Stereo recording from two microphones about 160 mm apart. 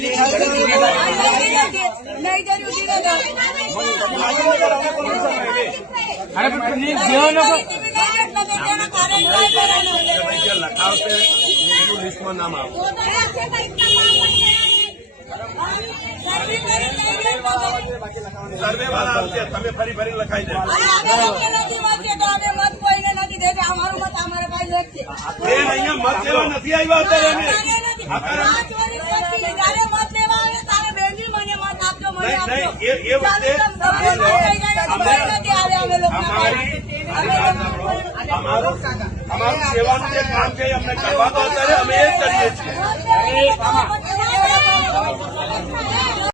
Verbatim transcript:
अरे લખાવશે એનું લિસ્ટમાં નામ આવે સર્વે વાળા આવશે તમે ફરી ફરી લખાઈ દે અમારું મત અમારે પાસે લખશે અહીંયા મત લેવા નથી આવ્યા અત્યારે મત લેવા આવે તારે બેનજી મને મત આપજો મને આપજો એ વખતે અમારું અમારું સેવાનું જે કામ છે અમને કરવા દો અત્યારે અમે એ કરીએ છીએ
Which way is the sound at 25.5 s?
Centre (ahead or behind).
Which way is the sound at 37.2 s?
15° right (ahead or behind).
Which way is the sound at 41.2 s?
5° right (ahead or behind).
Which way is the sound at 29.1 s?
35° right (ahead or behind).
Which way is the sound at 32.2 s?
Centre (ahead or behind).